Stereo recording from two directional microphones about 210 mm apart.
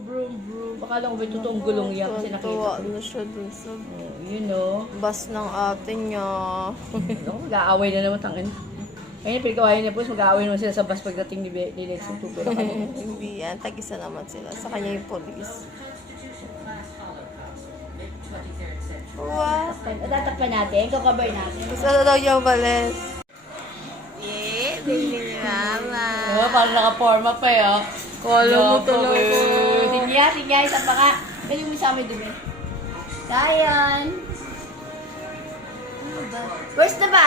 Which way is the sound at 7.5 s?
20° right (ahead or behind).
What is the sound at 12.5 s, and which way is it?
Speech, 5° right (ahead or behind).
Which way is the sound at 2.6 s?
Centre (ahead or behind).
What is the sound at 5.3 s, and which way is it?
Speech, centre (ahead or behind).